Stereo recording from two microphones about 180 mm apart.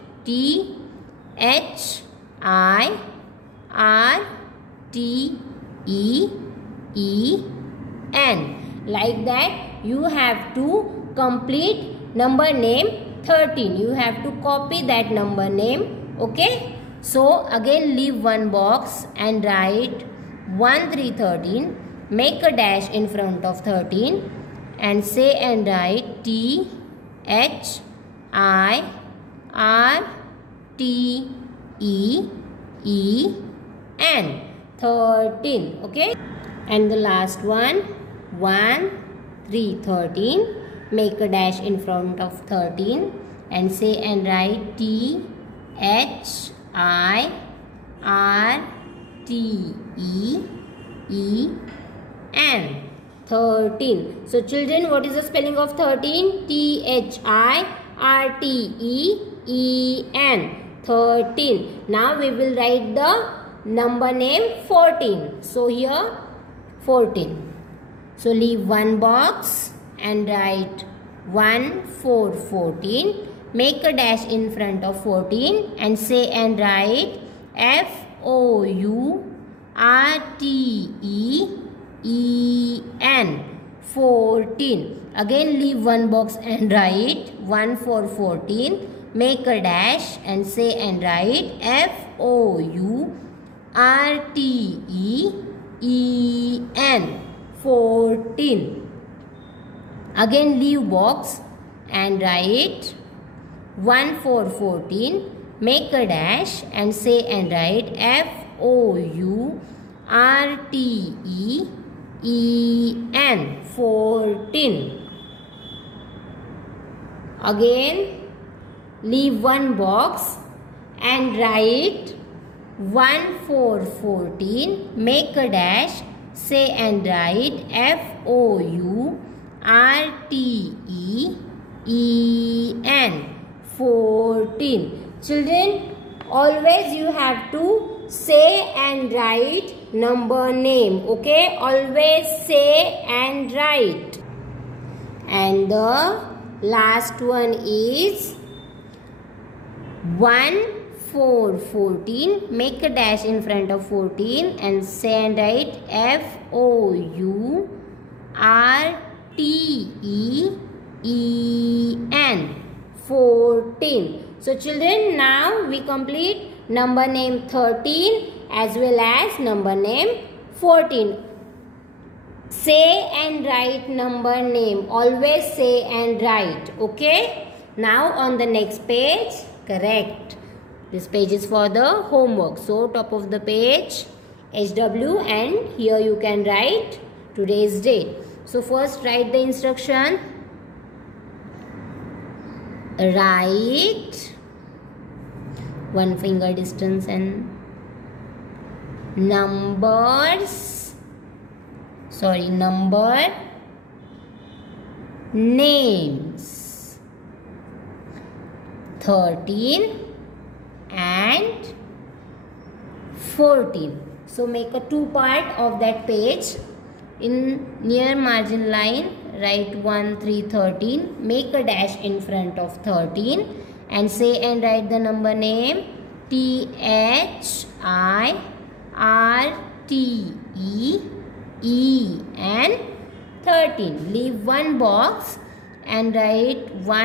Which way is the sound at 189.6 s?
70° left (ahead or behind).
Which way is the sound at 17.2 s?
55° left (ahead or behind).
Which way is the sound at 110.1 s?
55° left (ahead or behind).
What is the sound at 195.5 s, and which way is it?
A woman's voice, 50° left (ahead or behind).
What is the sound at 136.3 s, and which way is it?
A woman's voice, 15° left (ahead or behind).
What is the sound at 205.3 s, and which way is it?
A woman's voice, 55° left (ahead or behind).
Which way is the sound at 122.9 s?
55° left (ahead or behind).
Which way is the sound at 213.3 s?
65° left (ahead or behind).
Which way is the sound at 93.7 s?
55° left (ahead or behind).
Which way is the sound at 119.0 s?
25° left (ahead or behind).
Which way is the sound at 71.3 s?
45° left (ahead or behind).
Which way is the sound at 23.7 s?
60° left (ahead or behind).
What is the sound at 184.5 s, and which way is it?
A woman's voice, 35° left (ahead or behind).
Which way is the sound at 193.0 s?
65° left (ahead or behind).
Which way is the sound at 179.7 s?
50° left (ahead or behind).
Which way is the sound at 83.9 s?
45° left (ahead or behind).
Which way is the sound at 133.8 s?
30° left (ahead or behind).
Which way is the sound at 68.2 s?
40° left (ahead or behind).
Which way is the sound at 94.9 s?
55° left (ahead or behind).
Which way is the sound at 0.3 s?
60° left (ahead or behind).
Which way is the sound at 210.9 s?
65° left (ahead or behind).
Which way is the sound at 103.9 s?
55° left (ahead or behind).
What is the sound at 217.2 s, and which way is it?
A woman's voice, 55° left (ahead or behind).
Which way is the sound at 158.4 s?
55° left (ahead or behind).